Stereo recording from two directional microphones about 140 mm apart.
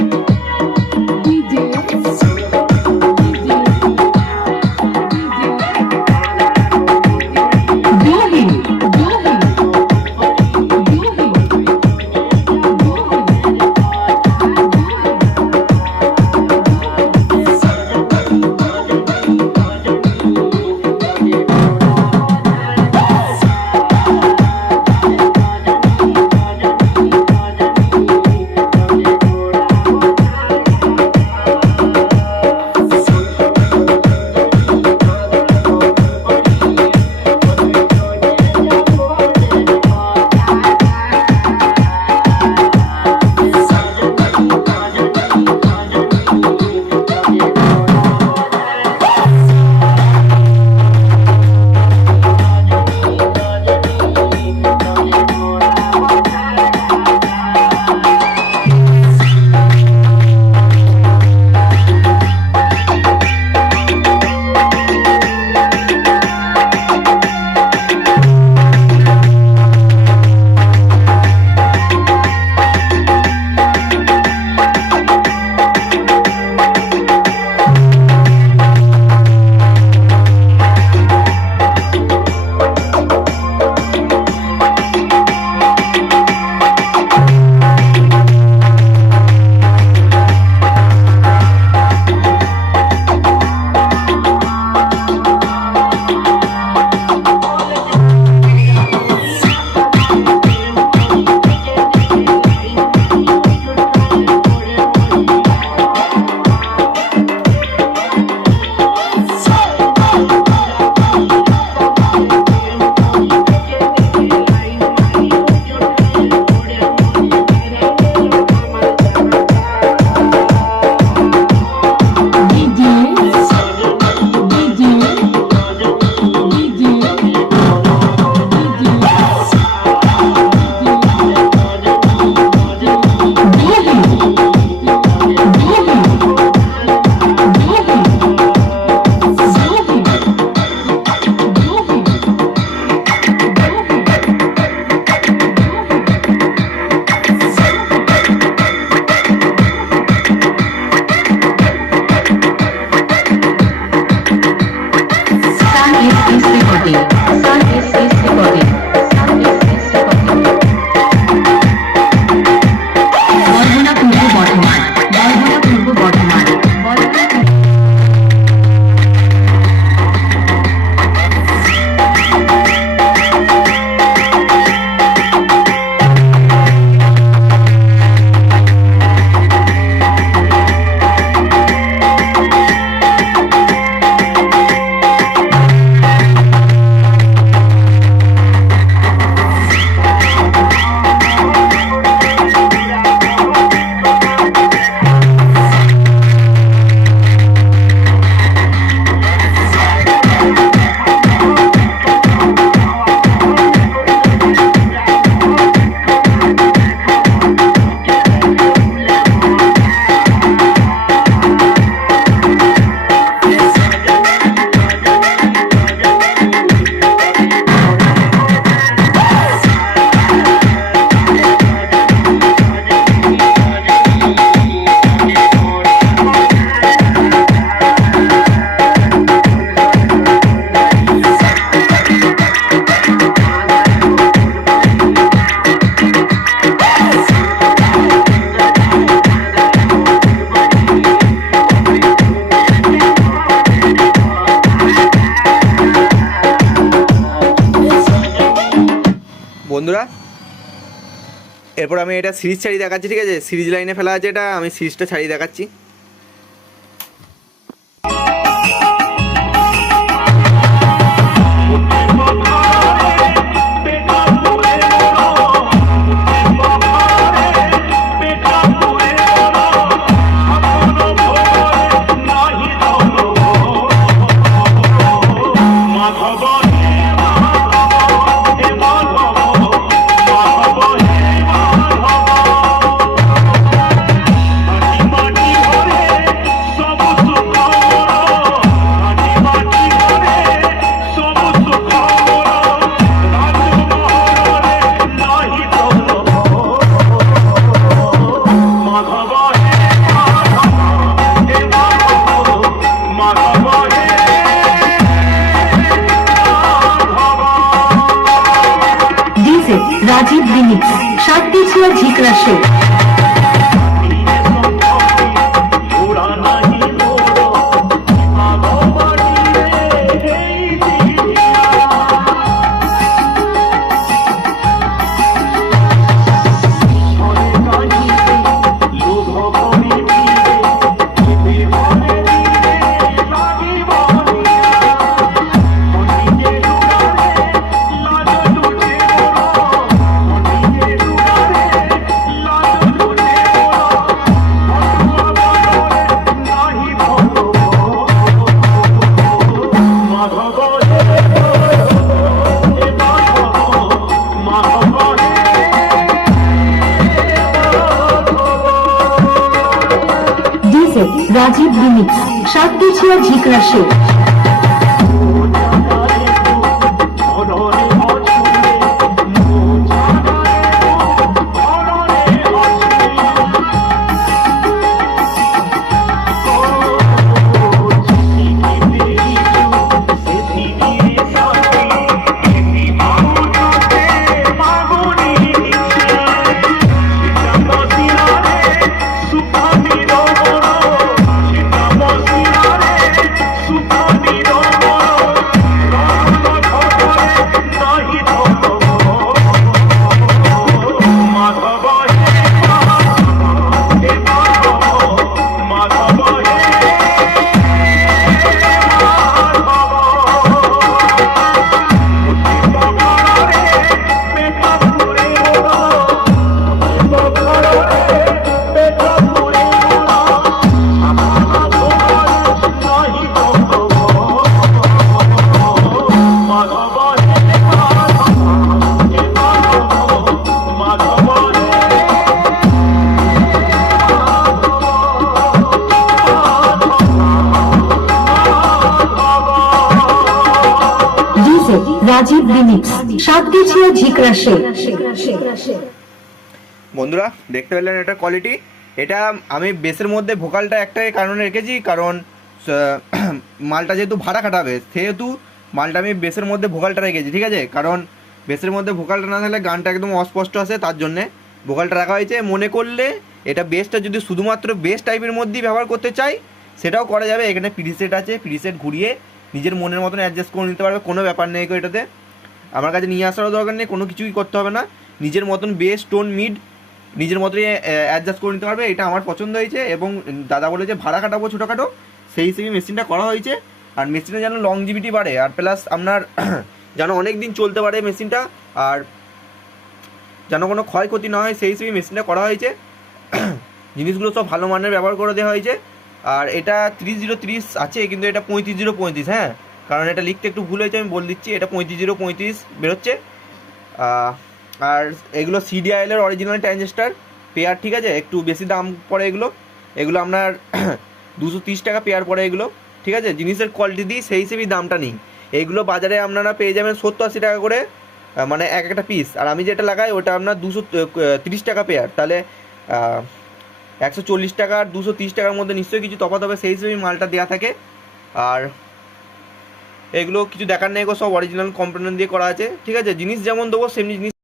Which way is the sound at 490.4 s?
10° left (ahead or behind).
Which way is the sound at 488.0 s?
15° left (ahead or behind).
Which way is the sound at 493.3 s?
10° left (ahead or behind).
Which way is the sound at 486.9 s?
Centre (ahead or behind).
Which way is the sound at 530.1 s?
5° left (ahead or behind).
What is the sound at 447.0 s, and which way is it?
Speech, 10° left (ahead or behind).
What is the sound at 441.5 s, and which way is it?
Music, 40° left (ahead or behind).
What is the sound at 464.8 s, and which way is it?
Speech, 5° left (ahead or behind).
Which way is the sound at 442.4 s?
40° left (ahead or behind).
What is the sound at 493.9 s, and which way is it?
Speech, 10° left (ahead or behind).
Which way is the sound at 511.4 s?
10° left (ahead or behind).